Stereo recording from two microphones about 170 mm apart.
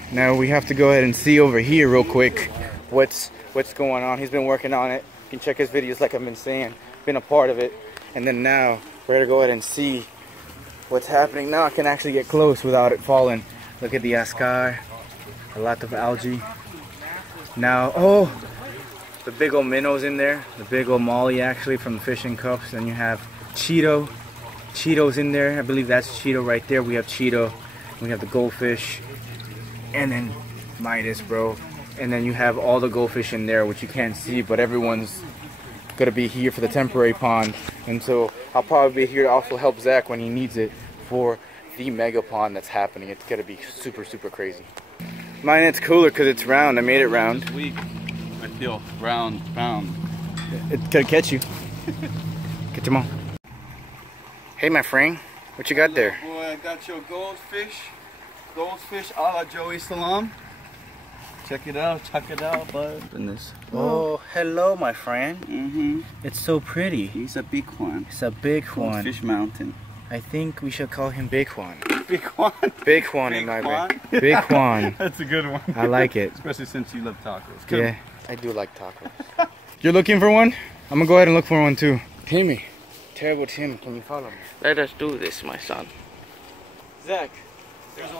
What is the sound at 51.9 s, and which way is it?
Speech, 10° right (ahead or behind).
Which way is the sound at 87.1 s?
5° left (ahead or behind).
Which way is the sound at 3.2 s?
10° left (ahead or behind).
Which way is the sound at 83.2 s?
70° right (ahead or behind).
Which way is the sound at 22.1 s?
5° left (ahead or behind).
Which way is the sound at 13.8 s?
5° left (ahead or behind).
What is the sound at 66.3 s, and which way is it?
Speech, 10° right (ahead or behind).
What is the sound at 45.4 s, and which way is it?
Speech, 15° right (ahead or behind).